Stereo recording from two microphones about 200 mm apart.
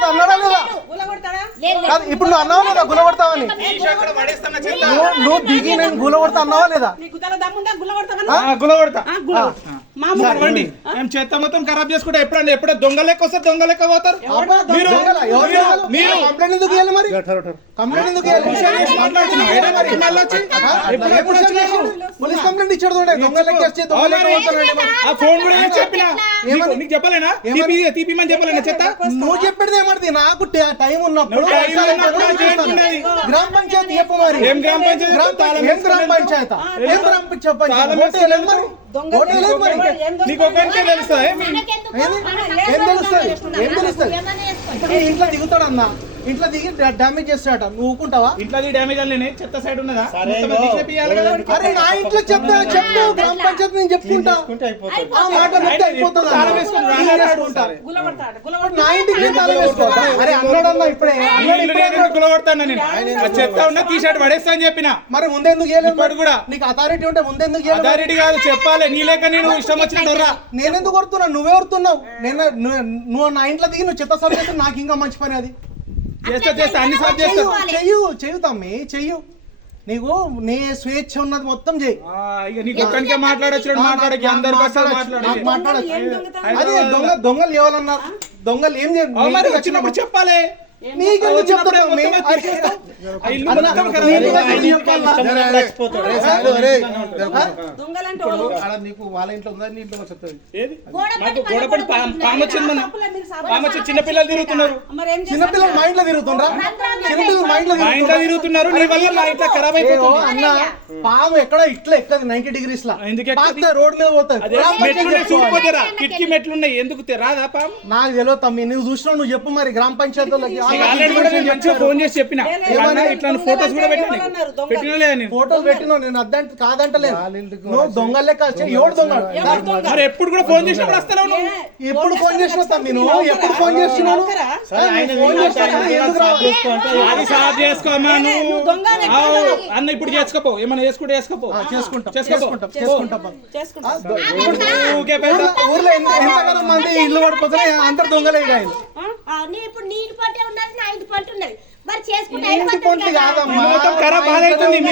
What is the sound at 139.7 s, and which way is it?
A man's voice, 55° right (ahead or behind).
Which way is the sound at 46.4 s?
50° right (ahead or behind).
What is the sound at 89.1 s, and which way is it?
Speech, 60° right (ahead or behind).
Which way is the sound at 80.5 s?
45° right (ahead or behind).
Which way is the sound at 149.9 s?
50° right (ahead or behind).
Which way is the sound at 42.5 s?
50° right (ahead or behind).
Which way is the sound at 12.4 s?
45° right (ahead or behind).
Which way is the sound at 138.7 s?
35° right (ahead or behind).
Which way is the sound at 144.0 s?
50° right (ahead or behind).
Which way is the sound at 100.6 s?
50° right (ahead or behind).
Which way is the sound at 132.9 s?
50° right (ahead or behind).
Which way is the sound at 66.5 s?
50° right (ahead or behind).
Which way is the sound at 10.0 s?
40° right (ahead or behind).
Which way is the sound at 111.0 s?
50° right (ahead or behind).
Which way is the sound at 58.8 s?
50° right (ahead or behind).